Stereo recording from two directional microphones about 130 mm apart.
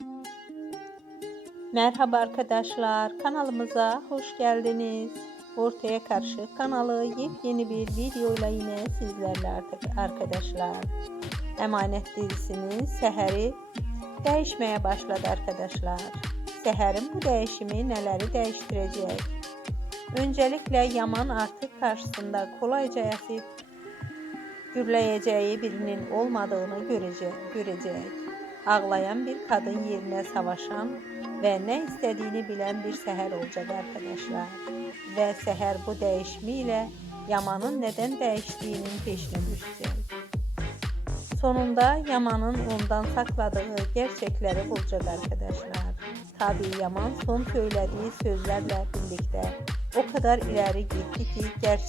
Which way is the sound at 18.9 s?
Centre (ahead or behind).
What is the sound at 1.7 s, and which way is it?
Speech, 5° right (ahead or behind).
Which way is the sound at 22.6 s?
15° right (ahead or behind).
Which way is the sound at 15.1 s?
Centre (ahead or behind).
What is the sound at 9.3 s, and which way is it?
Music, centre (ahead or behind).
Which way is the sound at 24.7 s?
15° right (ahead or behind).